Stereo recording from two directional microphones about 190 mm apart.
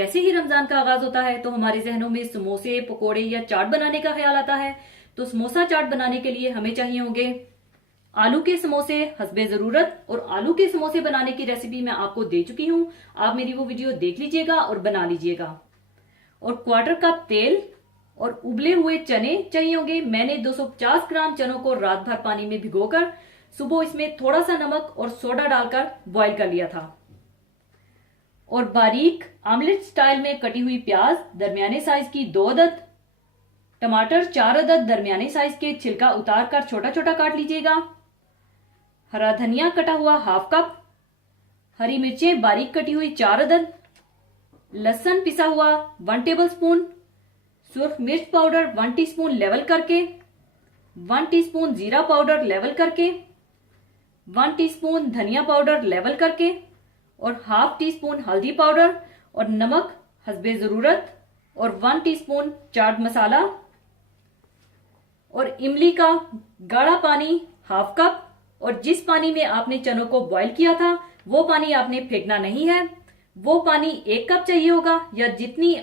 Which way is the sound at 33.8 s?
50° right (ahead or behind).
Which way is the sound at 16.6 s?
55° right (ahead or behind).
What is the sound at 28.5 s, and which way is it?
A woman's voice, 50° right (ahead or behind).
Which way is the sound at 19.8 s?
50° right (ahead or behind).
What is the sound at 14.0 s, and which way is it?
A woman's voice, 55° right (ahead or behind).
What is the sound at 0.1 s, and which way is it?
A woman's voice, 60° right (ahead or behind).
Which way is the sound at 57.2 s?
55° right (ahead or behind).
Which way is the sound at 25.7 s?
60° right (ahead or behind).